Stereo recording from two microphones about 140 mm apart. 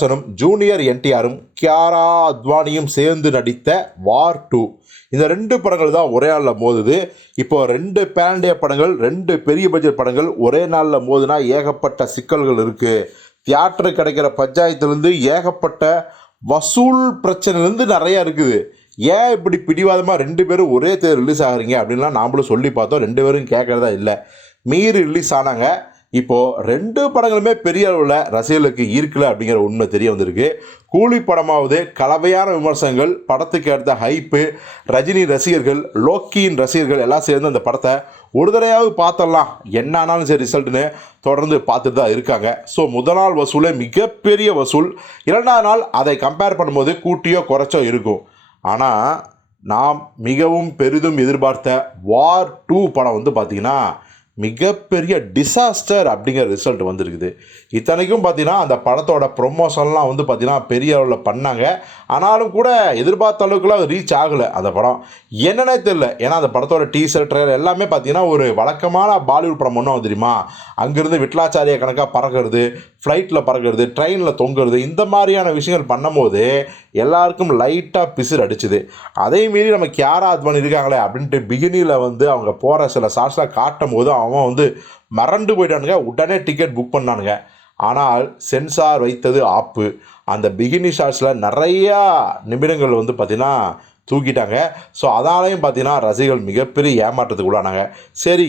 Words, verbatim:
Junior என்டிஆரும் Kiara அத்வானியும் சேர்ந்து நடித்த war two, இந்த ரெண்டு படங்கள் தான் ஒரே நாளில் மோதுது. இப்போ ரெண்டு பேண்டிய படங்கள், ரெண்டு பெரிய பட்ஜெட் படங்கள் ஒரே நாளில் மோதுனா ஏகப்பட்ட சிக்கல்கள் இருக்குது. தியேட்டருக்கு கிடைக்கிற பஞ்சாயத்துலேருந்து ஏகப்பட்ட வசூல் பிரச்சனைலேருந்து நிறையா இருக்குது. ஏன் இப்படி பிடிவாதமாக ரெண்டு பேரும் ஒரே தேர் ரிலீஸ் ஆகுறீங்க அப்படின்லாம் நாமளும் சொல்லி பார்த்தோம். ரெண்டு பேரும் கேட்குறதா இல்லை, மீறி ரிலீஸ் ஆனாங்க. இப்போது ரெண்டு படங்களுமே பெரிய அளவில் ரசிகர்களுக்கு ஈர்க்கலை அப்படிங்கிற உண்மை தெரிய வந்திருக்கு. கூலி படமாவது கலவையான விமர்சனங்கள், படத்துக்கு அடுத்த ஹைப்பு, ரஜினி ரசிகர்கள், லோக்கியின் ரசிகர்கள் எல்லாம் சேர்ந்து அந்த படத்தை ஒரு தடவையாவது பார்த்துடலாம், என்ன ஆனாலும் சரி ரிசல்ட்டுன்னு தொடர்ந்து பார்த்துட்டு தான் இருக்காங்க. ஸோ முதல் நாள் வசூலே மிகப்பெரிய வசூல், இரண்டாவது நாள் அதை கம்பேர் பண்ணும்போது கூட்டியோ குறைச்சோ இருக்கும். ஆனால் நாம் மிகவும் பெரிதும் எதிர்பார்த்த வார் டூ படம் வந்து பார்த்திங்கன்னா மிகப்பெரிய டிசாஸ்டர் அப்படிங்கிற ரிசல்ட் வந்துருக்குது. இத்தனைக்கும் பார்த்தீங்கன்னா அந்த படத்தோட ப்ரொமோஷன்லாம் வந்து பார்த்திங்கன்னா பெரிய அளவில் பண்ணாங்க. ஆனாலும் கூட எதிர்பார்த்த அளவுக்குலாம் ரீச் ஆகலை அந்த படம், என்னன்னே தெரியல. ஏன்னா அந்த படத்தோட டீசர் ட்ரெய்லர் எல்லாமே பார்த்திங்கன்னா ஒரு வழக்கமான பாலிவுட் படம் ஒன்றும் தெரியுமா, அங்கேருந்து விட்லாச்சாரிய கணக்காக பறக்கிறது, ஃப்ளைட்டில் பறக்கிறது, ட்ரெயினில் தொங்குறது, இந்த மாதிரியான விஷயங்கள் பண்ணும்போது எல்லாருக்கும் லைட்டாக பிசிறு அடிச்சுது. அதே மீறி நம்ம கியாரா அத்வானி இருக்காங்களே அப்படின்ட்டு பிகினியில் வந்து அவங்க போகிற சில ஷார்ட்ஸ்லாம் காட்டும் போது அவன் வந்து மறண்டு போயிட்டானுங்க, உடனே டிக்கெட் புக் பண்ணானுங்க. ஆனால் சென்சார் வைத்தது ஆப்பு. அந்த பிகினி ஷார்ட்ஸில் நிறையா நிமிடங்கள் வந்து பார்த்திங்கன்னா தூக்கிட்டாங்க. ஸோ அதாலையும் பார்த்திங்கன்னா ரசிகர்கள் மிகப்பெரிய ஏமாற்றத்துக்கு உள்ளானாங்க. சரி,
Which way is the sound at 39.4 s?
55° right (ahead or behind).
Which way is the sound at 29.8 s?
60° right (ahead or behind).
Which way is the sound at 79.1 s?
50° right (ahead or behind).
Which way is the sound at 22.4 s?
70° right (ahead or behind).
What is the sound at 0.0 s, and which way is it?
Speech, 65° right (ahead or behind).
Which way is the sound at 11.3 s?
45° right (ahead or behind).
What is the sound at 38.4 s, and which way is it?
Speech, 60° right (ahead or behind).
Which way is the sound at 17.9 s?
55° right (ahead or behind).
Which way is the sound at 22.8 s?
55° right (ahead or behind).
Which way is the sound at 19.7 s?
60° right (ahead or behind).